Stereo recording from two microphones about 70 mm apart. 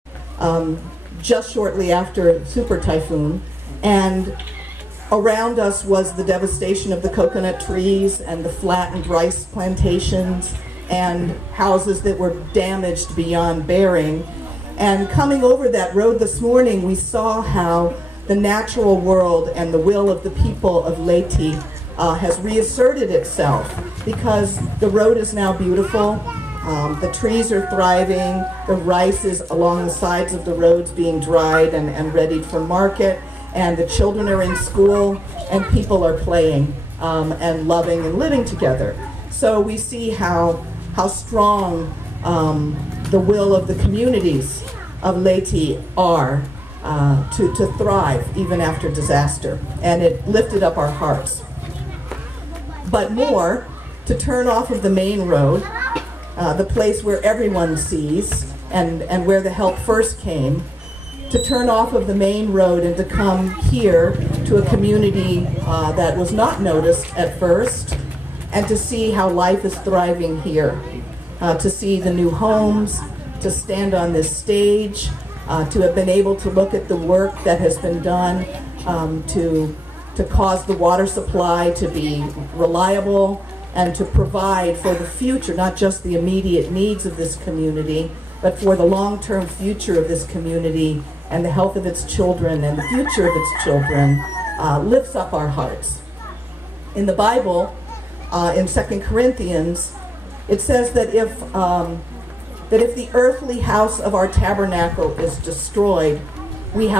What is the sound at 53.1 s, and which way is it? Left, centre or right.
A woman's voice, right.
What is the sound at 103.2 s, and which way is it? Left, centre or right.
Speech, right.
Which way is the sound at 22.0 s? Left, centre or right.
Right.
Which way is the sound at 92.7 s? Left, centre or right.
Left.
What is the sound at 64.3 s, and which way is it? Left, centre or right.
A woman's voice, right.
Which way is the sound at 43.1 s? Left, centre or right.
Right.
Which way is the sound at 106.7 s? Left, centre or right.
Right.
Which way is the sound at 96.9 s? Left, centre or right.
Right.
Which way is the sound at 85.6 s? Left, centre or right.
Right.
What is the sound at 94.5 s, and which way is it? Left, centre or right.
Speech, right.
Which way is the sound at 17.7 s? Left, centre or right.
Centre.